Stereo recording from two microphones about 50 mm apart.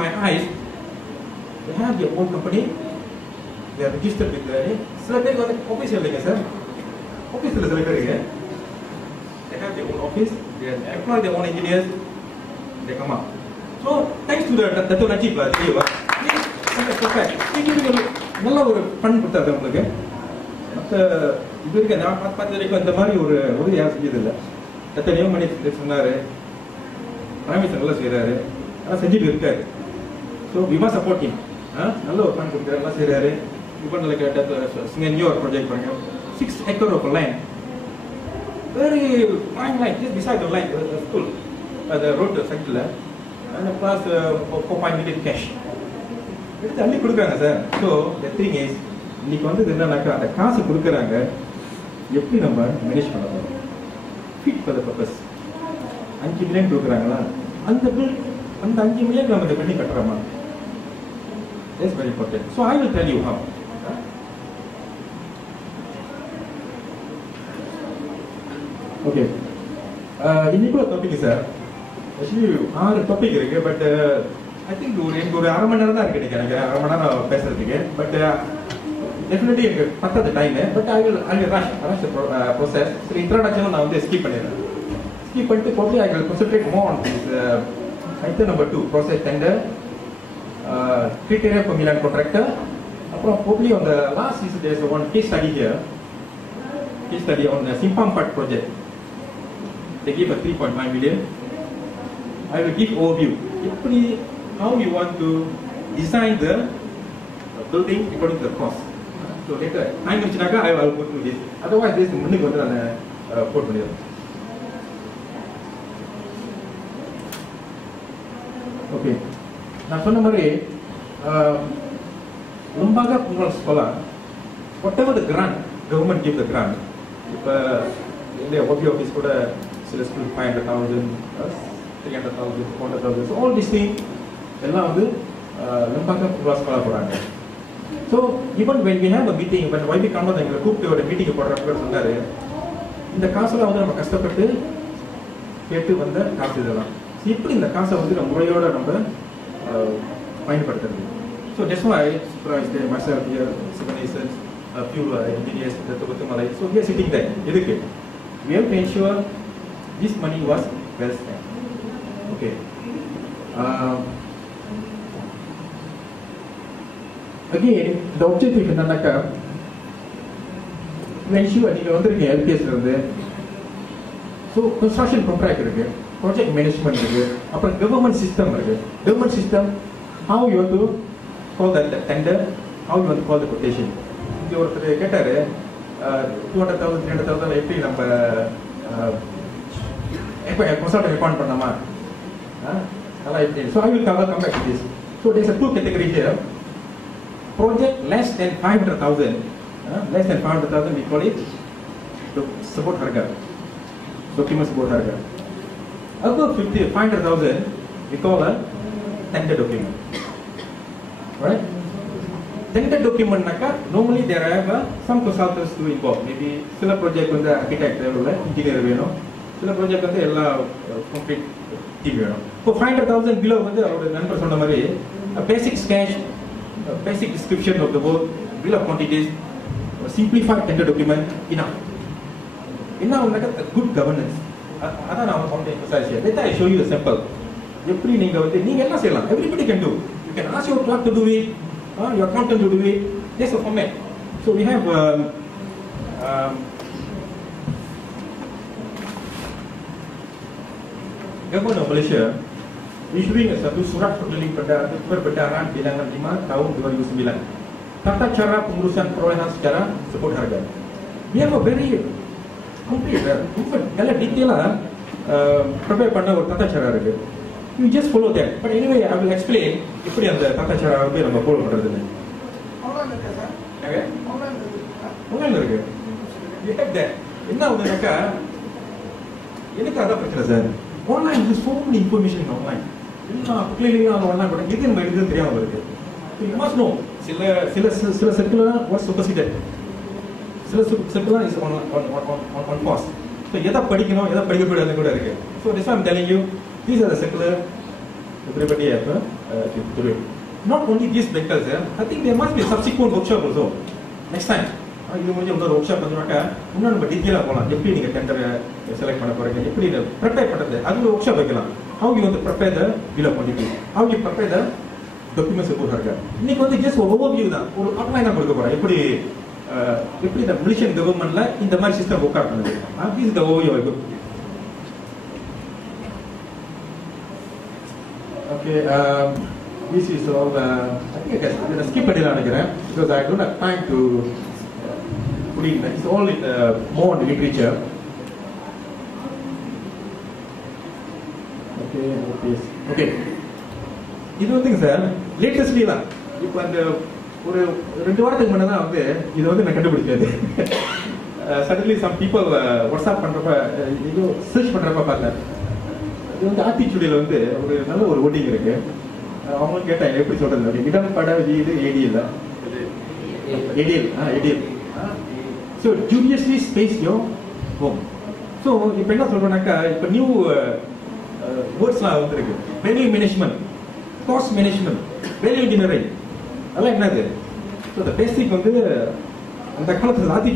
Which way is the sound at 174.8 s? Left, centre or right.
Right.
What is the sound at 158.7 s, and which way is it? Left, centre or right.
Speech, right.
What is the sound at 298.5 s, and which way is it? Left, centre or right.
Speech, right.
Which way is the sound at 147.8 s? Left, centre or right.
Centre.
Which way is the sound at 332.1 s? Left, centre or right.
Right.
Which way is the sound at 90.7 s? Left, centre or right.
Right.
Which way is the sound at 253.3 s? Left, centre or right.
Right.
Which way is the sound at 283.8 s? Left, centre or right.
Right.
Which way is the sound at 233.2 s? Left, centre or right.
Right.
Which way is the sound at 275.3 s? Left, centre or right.
Right.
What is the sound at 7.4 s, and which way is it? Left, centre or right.
Speech, right.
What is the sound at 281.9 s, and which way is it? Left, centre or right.
Speech, right.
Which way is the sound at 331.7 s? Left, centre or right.
Right.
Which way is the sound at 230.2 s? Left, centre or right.
Right.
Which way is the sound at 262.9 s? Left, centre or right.
Right.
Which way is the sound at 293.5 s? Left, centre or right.
Right.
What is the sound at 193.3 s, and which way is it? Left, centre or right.
A man's voice, right.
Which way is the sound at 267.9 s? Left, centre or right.
Right.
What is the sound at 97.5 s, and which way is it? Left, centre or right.
A man's voice, right.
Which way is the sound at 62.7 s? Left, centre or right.
Right.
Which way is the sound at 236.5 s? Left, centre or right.
Right.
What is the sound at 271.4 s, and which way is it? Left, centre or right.
A man's voice, right.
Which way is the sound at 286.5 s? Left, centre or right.
Right.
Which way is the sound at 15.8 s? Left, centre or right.
Left.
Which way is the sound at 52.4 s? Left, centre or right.
Right.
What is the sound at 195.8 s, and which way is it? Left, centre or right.
A man's voice, right.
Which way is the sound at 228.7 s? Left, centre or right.
Centre.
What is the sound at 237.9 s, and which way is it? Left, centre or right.
A woman's voice, right.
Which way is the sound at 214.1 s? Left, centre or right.
Centre.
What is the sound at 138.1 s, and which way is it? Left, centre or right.
A man's voice, right.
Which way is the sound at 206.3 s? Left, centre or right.
Right.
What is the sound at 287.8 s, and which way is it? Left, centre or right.
Speech, right.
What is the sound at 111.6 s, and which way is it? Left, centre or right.
A man's voice, right.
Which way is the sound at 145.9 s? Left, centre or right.
Centre.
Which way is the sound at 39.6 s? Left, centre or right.
Centre.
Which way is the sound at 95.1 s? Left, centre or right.
Right.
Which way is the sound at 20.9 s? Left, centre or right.
Centre.